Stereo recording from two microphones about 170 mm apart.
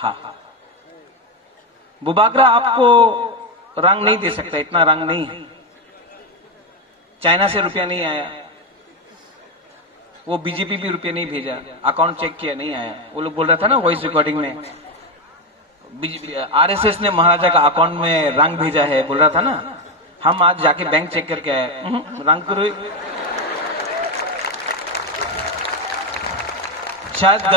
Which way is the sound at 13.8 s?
35° right (ahead or behind).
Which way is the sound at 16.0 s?
35° right (ahead or behind).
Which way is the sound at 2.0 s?
30° right (ahead or behind).